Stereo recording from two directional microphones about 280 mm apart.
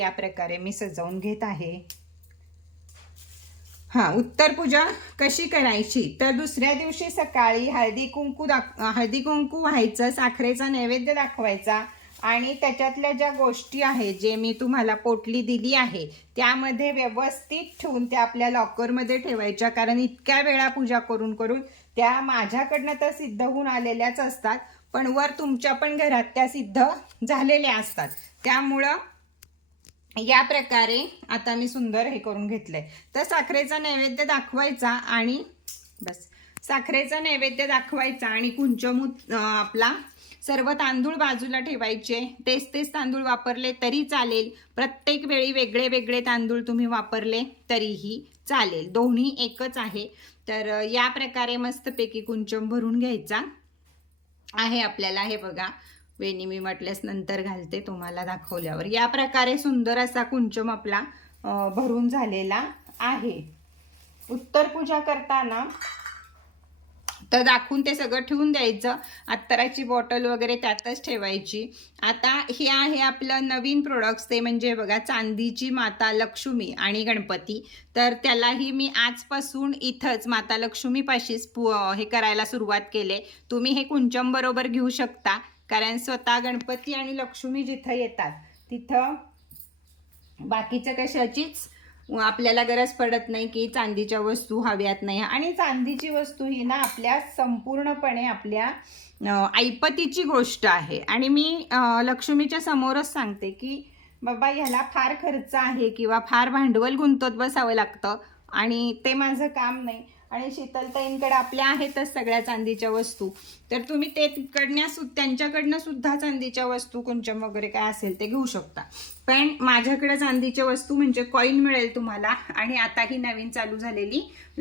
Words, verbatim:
या प्रकारे मी सजवून घेत आहे. हा, उत्तर पूजा कशी करायची तर दुसऱ्या दिवशी सकाळी हळदी कुंकू दाख हळदी कुंकू व्हायचं, साखरेचा नैवेद्य दाखवायचा आणि त्याच्यातल्या ज्या गोष्टी आहेत जे मी तुम्हाला पोटली दिली आहे त्यामध्ये व्यवस्थित ठेवून त्या आपल्या लॉकरमध्ये ठेवायच्या. कारण इतक्या वेळा पूजा करून करून त्या माझ्याकडनं तर सिद्ध होऊन आलेल्याच असतात, पण वर तुमच्या पण घरात त्या सिद्ध झालेल्या असतात. त्यामुळं या प्रकारे आता मी सुंदर हे करून घेतलंय. तर साखरेचा नैवेद्य दाखवायचा आणि बस साखरेचा नैवेद्य दाखवायचा आणि कुंचमूत आपला सर्व तांदूळ बाजूला ठेवायचे. तेच तेच तांदूळ वापरले तरी चालेल, प्रत्येक वेळी वेगळे वेगळे तांदूळ तुम्ही वापरले तरीही चालेल, दोन्ही एकच आहे. तर या प्रकारे मस्तपैकी कुंचम भरून घ्यायचा आहे आपल्याला. हे बघा, वेणी मी म्हटल्यास नंतर घालते तुम्हाला दाखवल्यावर. या प्रकारे सुंदर असा कुंचम आपला भरून झालेला आहे. उत्तर पूजा करताना तर दाखवून ते सगळं ठेवून द्यायचं. अत्तराची बॉटल वगैरे त्यातच ठेवायची. आता हे आहे आपलं नवीन प्रोडक्ट्स, ते म्हणजे बघा चांदीची माता लक्ष्मी आणि गणपती. तर त्यालाही मी आजपासून इथंच माता लक्ष्मीपाशीच हे करायला सुरुवात केले. तुम्ही हे कुंचम बरोबर घेऊ शकता, कारण स्वतः गणपती आणि लक्ष्मी जिथं येतात तिथं बाकीच्या कशाचीच आपल्याला गरज पडत नाही की चांदीच्या वस्तू हव्यात नाही. आणि चांदीची वस्तू ही ना आपल्या संपूर्णपणे आपल्या ऐपतीची गोष्ट आहे. आणि मी लक्ष्मीच्या समोरच सांगते की बाबा ह्याला फार खर्च आहे किंवा फार भांडवल गुंतवत बसावं लागतं आणि ते माझं काम नाही. आणि शीतलताईंकडे आपल्या आहेतच सगळ्या चांदीच्या वस्तू, तर तुम्ही ते तिकडल्या सु त्यांच्याकडनं सुद्धा चांदीच्या वस्तू कुंचम वगैरे काय असेल ते घेऊ शकता. पण माझ्याकडे चांदीच्या वस्तू म्हणजे कॉईन मिळेल तुम्हाला. आणि आता ही नवीन चालू झालेली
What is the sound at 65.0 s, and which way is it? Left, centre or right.
Speech, right.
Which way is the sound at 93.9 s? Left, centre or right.
Centre.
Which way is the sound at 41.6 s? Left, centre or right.
Centre.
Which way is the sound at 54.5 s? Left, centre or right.
Centre.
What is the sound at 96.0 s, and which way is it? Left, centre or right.
Speech, right.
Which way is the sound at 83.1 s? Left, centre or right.
Centre.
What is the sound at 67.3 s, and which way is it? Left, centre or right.
Speech, centre.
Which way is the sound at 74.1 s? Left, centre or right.
Centre.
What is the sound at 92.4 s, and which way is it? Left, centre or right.
Speech, centre.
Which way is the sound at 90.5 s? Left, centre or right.
Right.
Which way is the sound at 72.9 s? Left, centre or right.
Left.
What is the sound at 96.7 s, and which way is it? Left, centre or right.
Speech, right.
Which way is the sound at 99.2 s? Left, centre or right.
Centre.